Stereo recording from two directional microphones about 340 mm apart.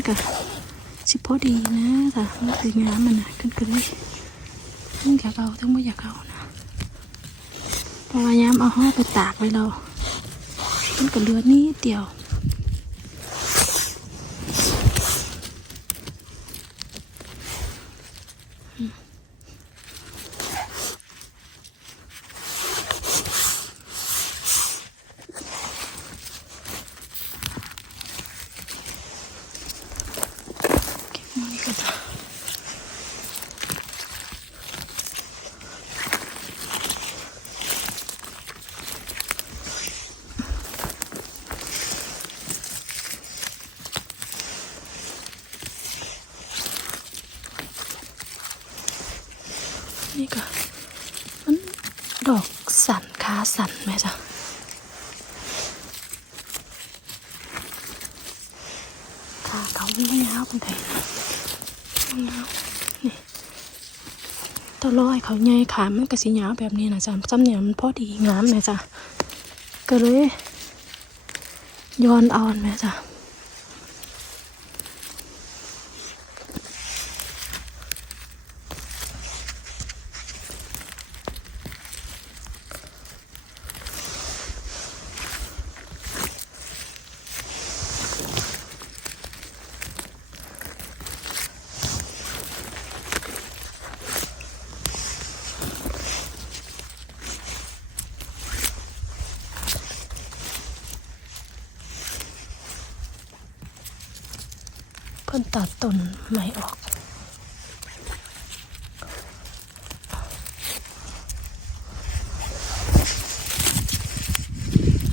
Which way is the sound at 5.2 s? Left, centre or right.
Centre.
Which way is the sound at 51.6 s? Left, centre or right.
Centre.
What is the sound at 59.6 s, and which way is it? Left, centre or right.
Biting, centre.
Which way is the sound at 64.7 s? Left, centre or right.
Centre.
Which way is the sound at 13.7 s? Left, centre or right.
Centre.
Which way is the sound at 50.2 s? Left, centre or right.
Centre.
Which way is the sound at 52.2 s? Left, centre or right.
Centre.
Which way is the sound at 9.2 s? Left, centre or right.
Centre.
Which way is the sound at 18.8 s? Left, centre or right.
Centre.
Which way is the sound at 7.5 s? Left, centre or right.
Centre.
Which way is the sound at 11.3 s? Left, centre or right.
Centre.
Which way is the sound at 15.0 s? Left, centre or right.
Centre.